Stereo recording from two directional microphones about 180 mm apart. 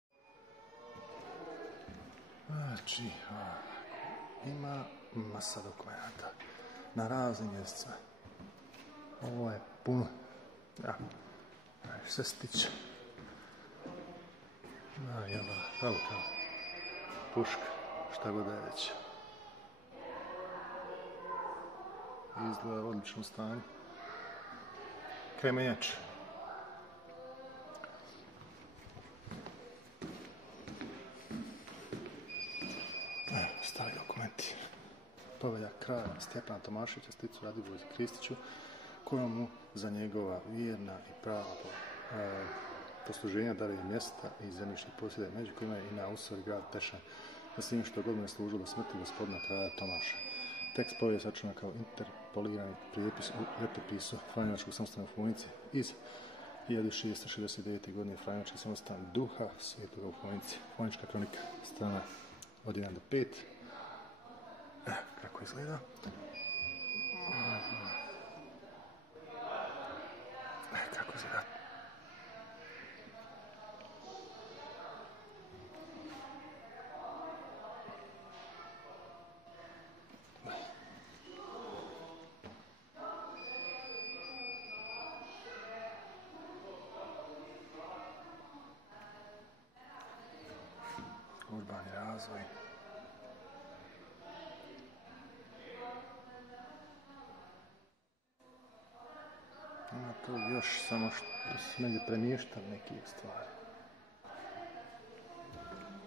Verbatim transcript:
Znači, ima masa dokumenta na raznim jezicima. Ovo je puno. Ja, sve stiče. Na, jeba, velika puška, šta god je već. Izgleda u odličnom stanju. Kremenjač. Evo, stari dokumenti. Povelja kralja Stjepana Tomaševića Sticu Radivoju Kristiću, kojom mu za njegova vjerna i prava e, posluženja daruje mjesta i zemljišnih posjeda, među kojima je i na Usori grad Tešan, na svim što god mu je služilo do smrti gospodina kralja Tomaša. Tekst povije sačina kao interpolirani prijepis u letopisu Franjevačkog samostana Funice iz hiljadu šesto šezdeset devete. godine Franjevački samostan duha svetoga u Funici. Fonička kronika, strana od jedan do pet. E, kako izgleda. E, kako izgleda. Urbani razvoj. Ima tu još samo što se negdje premještam nekih stvari.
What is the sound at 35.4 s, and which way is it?
Speech, 30° left (ahead or behind).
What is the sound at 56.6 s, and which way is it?
Speech, 25° left (ahead or behind).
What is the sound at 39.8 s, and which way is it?
Speech, 25° left (ahead or behind).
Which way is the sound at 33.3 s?
40° left (ahead or behind).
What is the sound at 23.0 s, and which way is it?
A man's voice, 5° left (ahead or behind).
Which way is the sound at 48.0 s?
25° left (ahead or behind).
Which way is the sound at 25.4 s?
10° left (ahead or behind).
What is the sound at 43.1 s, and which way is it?
Speech, 20° left (ahead or behind).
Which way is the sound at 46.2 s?
25° left (ahead or behind).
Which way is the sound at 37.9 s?
25° left (ahead or behind).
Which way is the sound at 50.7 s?
25° left (ahead or behind).